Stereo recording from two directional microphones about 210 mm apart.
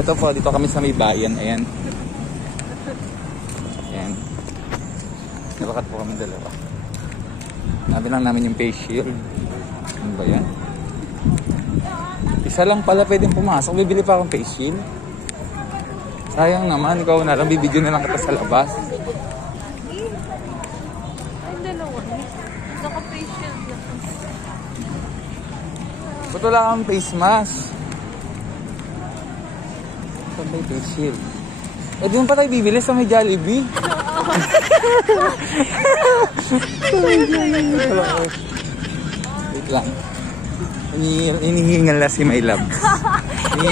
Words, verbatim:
Ito po, dito kami sa may bayan. Ayan. Ayan. Nalakat po kami dalawa. Nabi lang namin yung face shield. Ano ba yan? Isa lang pala pwedeng pumasok. Bibili pa akong face shield. Sayang naman. Ikaw na lang. Bibidyo na lang kita sa labas. Ay, dalawa. Naka-face shield na. Ba't wala kang face mask? May face shield. Eh di mo pa tayo bibili sa may Jollibee. Wait lang. Hinihingal na si my love.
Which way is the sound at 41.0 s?
20° right (ahead or behind).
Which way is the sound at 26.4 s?
20° right (ahead or behind).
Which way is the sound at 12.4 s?
25° right (ahead or behind).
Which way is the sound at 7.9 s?
20° right (ahead or behind).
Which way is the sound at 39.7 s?
25° right (ahead or behind).